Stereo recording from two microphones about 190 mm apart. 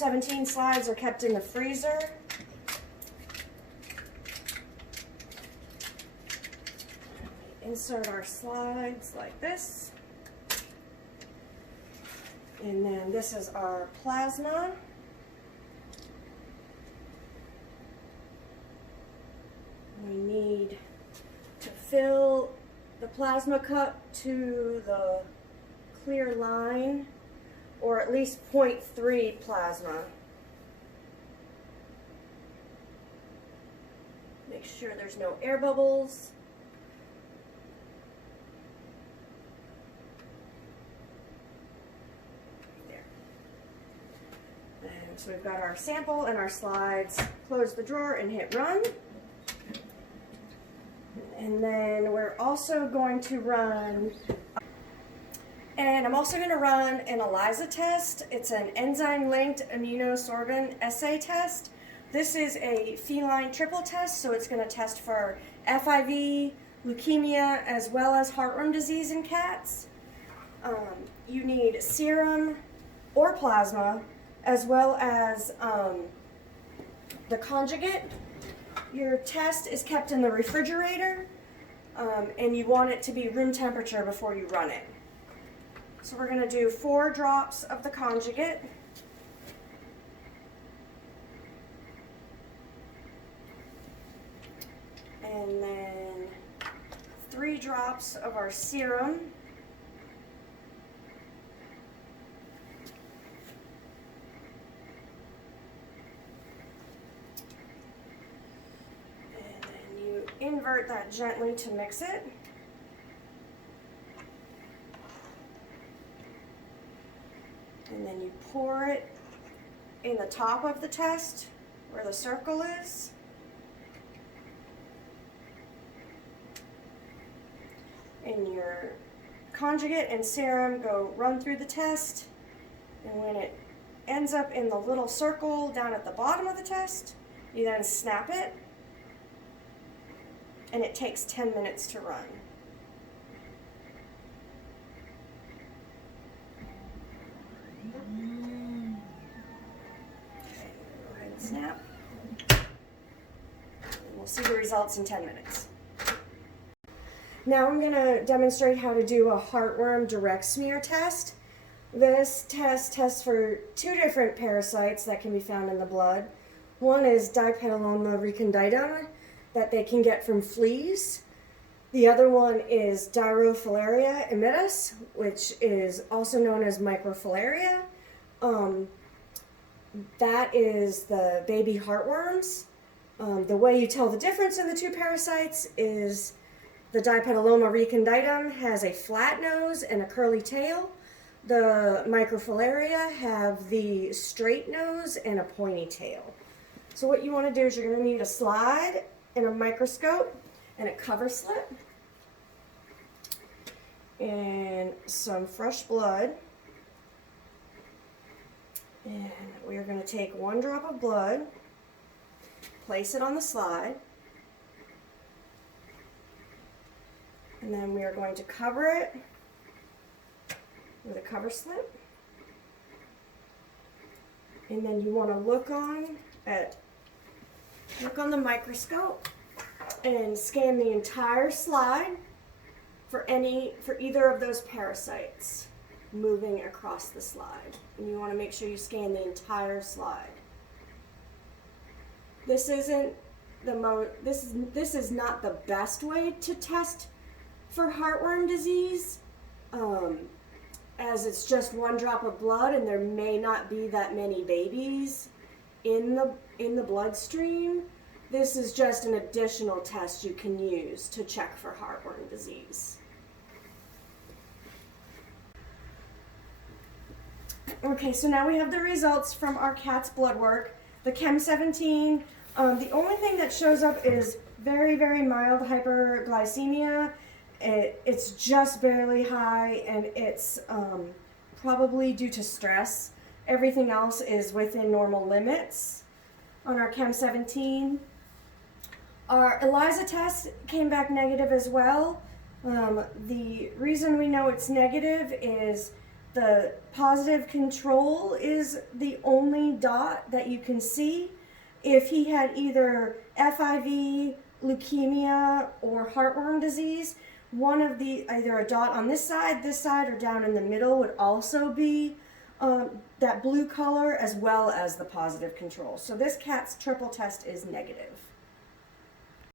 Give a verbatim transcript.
seventeen slides are kept in the freezer. Insert our slides like this. And then this is our plasma. We need to fill the plasma cup to the clear line, or at least zero point three plasma. Make sure there's no air bubbles. There. And so we've got our sample and our slides. Close the drawer and hit run. And then we're also going to run, and I'm also going to run an ELISA test. It's an enzyme-linked immunosorbent assay test. This is a feline triple test, so it's going to test for F I V, leukemia, as well as heartworm disease in cats. Um, you need serum or plasma, as well as um, the conjugate. Your test is kept in the refrigerator, um, and you want it to be room temperature before you run it. So we're going to do four drops of the conjugate. And then three drops of our serum. Invert that gently to mix it. And then you pour it in the top of the test where the circle is. And your conjugate and serum go run through the test. And when it ends up in the little circle down at the bottom of the test, you then snap it. And it takes ten minutes to run. Okay, go ahead and snap. And we'll see the results in ten minutes. Now I'm going to demonstrate how to do a heartworm direct smear test. This test tests for two different parasites that can be found in the blood. One is Dipetyloma recondita, that they can get from fleas, The other one is Dirofilaria immitis, which is also known as microfilaria. Um, that is the baby heartworms. Um, the way you tell the difference in the two parasites is the Dipetyloma recondite has a flat nose and a curly tail. The microfilaria have the straight nose and a pointy tail. So what you want to do is you're going to need a slide and a microscope and a cover slip and some fresh blood. And we are going to take one drop of blood, place it on the slide, and then we are going to cover it with a cover slip. And then you want to look on at look on the microscope and scan the entire slide for any for either of those parasites moving across the slide. And you want to make sure you scan the entire slide. This isn't the mo this is this is not the best way to test for heartworm disease, um, as it's just one drop of blood and there may not be that many babies in the in the bloodstream. This is just an additional test you can use to check for heartworm disease. Okay, so now we have the results from our cat's blood work. The Chem seventeen, um, the only thing that shows up is very, very mild hyperglycemia. It, it's just barely high, and it's um, probably due to stress. Everything else is within normal limits on our Chem seventeen. Our ELISA test came back negative as well. Um, the reason we know it's negative is the positive control is the only dot that you can see. If he had either F I V, leukemia, or heartworm disease, one of the, either a dot on this side, this side, or down in the middle would also be um, that blue color as well as the positive control. So this cat's triple test is negative.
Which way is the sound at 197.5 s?
15° left (ahead or behind).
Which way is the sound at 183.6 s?
15° left (ahead or behind).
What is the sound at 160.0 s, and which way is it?
Speech, 15° left (ahead or behind).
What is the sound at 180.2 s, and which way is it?
Speech, 15° left (ahead or behind).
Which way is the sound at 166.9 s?
15° left (ahead or behind).